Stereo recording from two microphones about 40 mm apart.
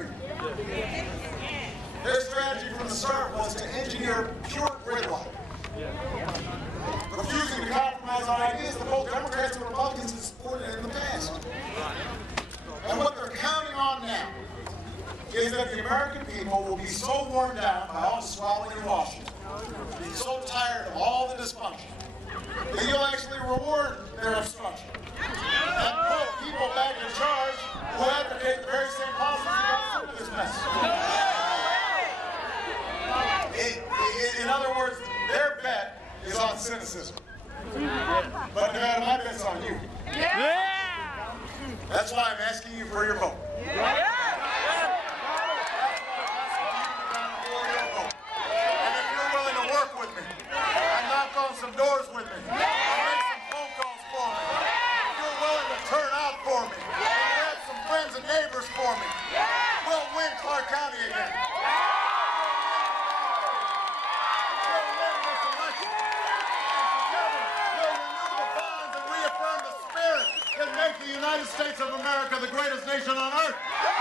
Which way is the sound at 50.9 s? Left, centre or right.
Centre.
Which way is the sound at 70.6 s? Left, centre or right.
Centre.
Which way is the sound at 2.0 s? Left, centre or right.
Centre.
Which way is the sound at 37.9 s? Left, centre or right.
Centre.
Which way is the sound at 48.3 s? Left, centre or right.
Centre.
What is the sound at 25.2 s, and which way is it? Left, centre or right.
Run, centre.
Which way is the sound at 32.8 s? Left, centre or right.
Centre.